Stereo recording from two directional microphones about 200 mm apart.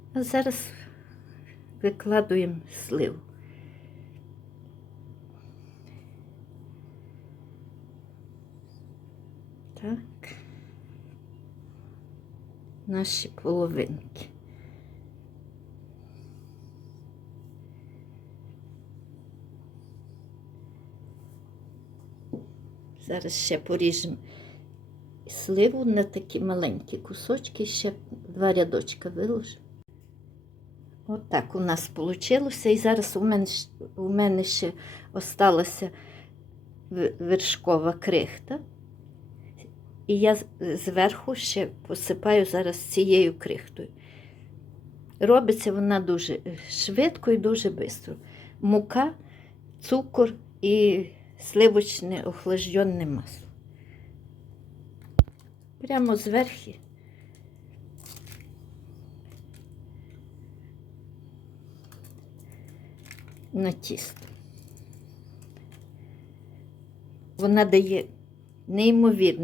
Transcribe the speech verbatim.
А зараз викладуємо сливу. Так. Наші половинки. Зараз ще поріжемо сливу на такі маленькі кусочки, ще два рядочка виложимо. Отак у нас вийшло. І зараз у мене, у мене ще осталася вершкова крихта. І я зверху ще посипаю зараз цією крихтою. Робиться вона дуже швидко і дуже швидко. Мука, цукор і сливочне охлаждене масло. Прямо зверху. На тісто. Вона дає неймовірно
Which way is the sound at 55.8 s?
15° left (ahead or behind).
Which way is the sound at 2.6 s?
5° right (ahead or behind).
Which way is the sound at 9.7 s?
15° left (ahead or behind).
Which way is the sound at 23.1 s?
35° right (ahead or behind).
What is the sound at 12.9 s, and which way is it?
Speech, 15° left (ahead or behind).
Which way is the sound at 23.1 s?
40° right (ahead or behind).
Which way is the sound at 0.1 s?
Centre (ahead or behind).